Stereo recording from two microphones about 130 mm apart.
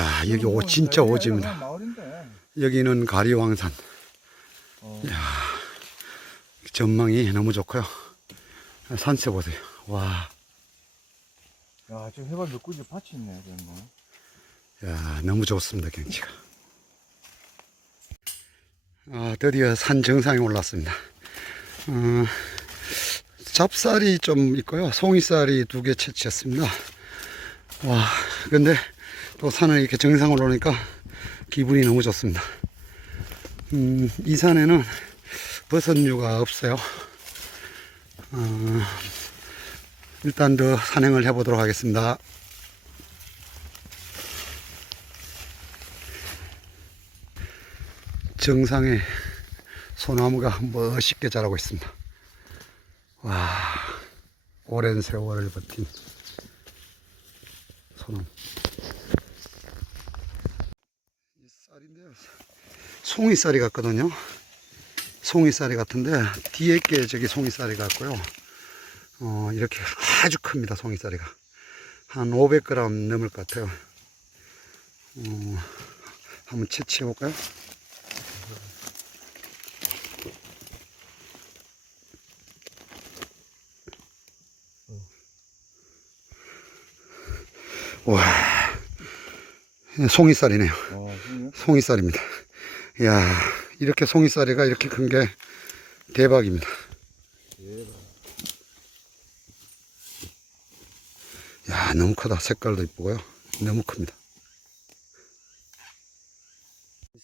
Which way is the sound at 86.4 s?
15° left (ahead or behind).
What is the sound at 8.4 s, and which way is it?
Speech, 15° right (ahead or behind).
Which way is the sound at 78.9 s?
30° left (ahead or behind).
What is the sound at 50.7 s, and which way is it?
Speech, centre (ahead or behind).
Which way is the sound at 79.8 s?
Centre (ahead or behind).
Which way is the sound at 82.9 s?
5° right (ahead or behind).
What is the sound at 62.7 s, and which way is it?
Speech, 5° right (ahead or behind).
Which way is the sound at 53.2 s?
5° left (ahead or behind).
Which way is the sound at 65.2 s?
5° right (ahead or behind).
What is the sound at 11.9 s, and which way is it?
Speech, 15° left (ahead or behind).